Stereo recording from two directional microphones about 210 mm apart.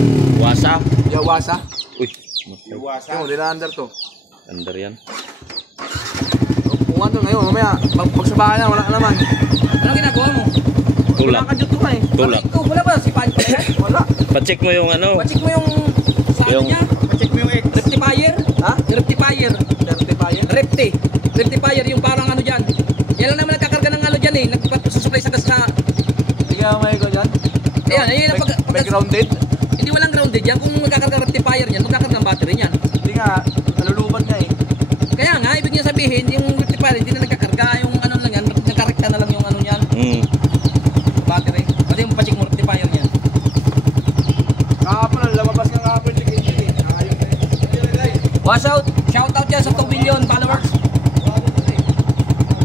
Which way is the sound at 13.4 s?
40° right (ahead or behind).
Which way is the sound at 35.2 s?
50° left (ahead or behind).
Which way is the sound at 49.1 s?
40° left (ahead or behind).